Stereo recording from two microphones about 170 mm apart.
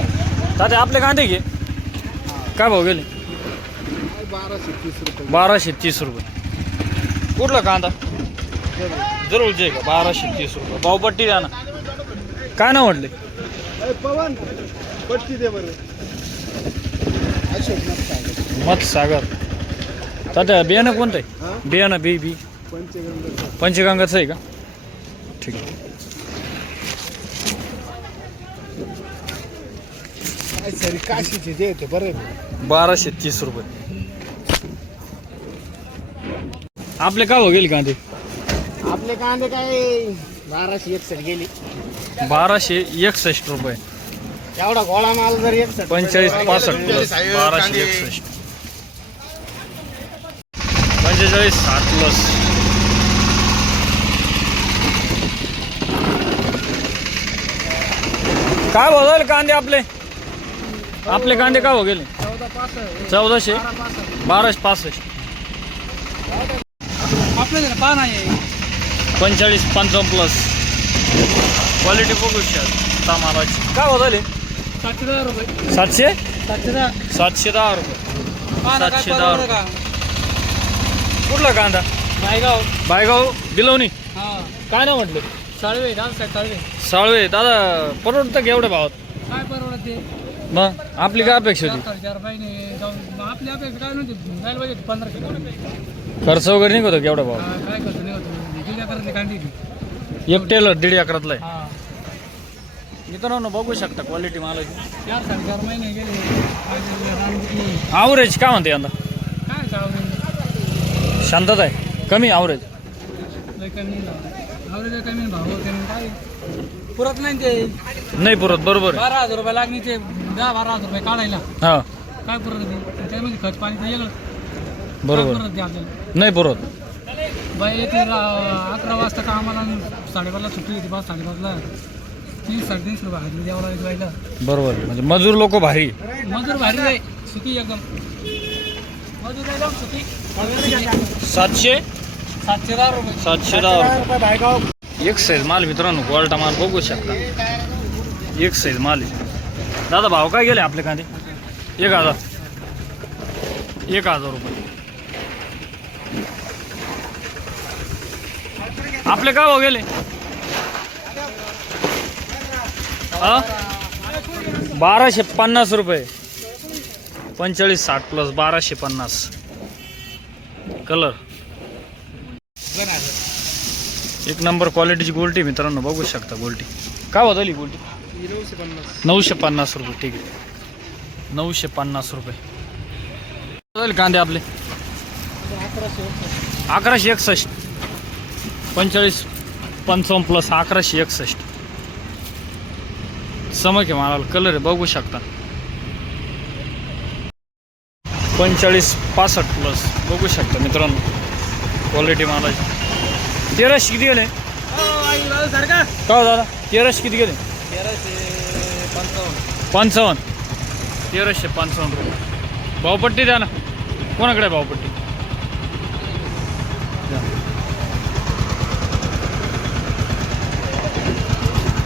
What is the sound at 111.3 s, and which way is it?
Speech, 20° left (ahead or behind).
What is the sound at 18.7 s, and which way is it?
Speech, 10° right (ahead or behind).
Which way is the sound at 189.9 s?
50° left (ahead or behind).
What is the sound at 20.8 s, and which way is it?
Speech, 5° left (ahead or behind).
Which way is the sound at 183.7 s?
30° left (ahead or behind).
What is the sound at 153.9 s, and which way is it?
Speech, 5° right (ahead or behind).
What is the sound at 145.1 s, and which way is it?
Speech, 20° left (ahead or behind).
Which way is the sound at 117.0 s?
Centre (ahead or behind).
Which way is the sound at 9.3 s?
5° left (ahead or behind).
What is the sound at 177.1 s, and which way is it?
Speech, 25° left (ahead or behind).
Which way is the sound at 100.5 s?
25° left (ahead or behind).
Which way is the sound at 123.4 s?
25° left (ahead or behind).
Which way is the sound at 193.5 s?
35° left (ahead or behind).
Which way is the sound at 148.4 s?
15° left (ahead or behind).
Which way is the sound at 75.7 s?
15° left (ahead or behind).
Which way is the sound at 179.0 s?
35° left (ahead or behind).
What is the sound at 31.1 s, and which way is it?
Speech, 30° right (ahead or behind).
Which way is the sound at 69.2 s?
35° left (ahead or behind).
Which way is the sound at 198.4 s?
15° left (ahead or behind).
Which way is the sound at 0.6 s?
20° left (ahead or behind).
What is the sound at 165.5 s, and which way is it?
Speech, 5° left (ahead or behind).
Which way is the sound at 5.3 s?
15° left (ahead or behind).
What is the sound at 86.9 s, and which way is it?
Speech, centre (ahead or behind).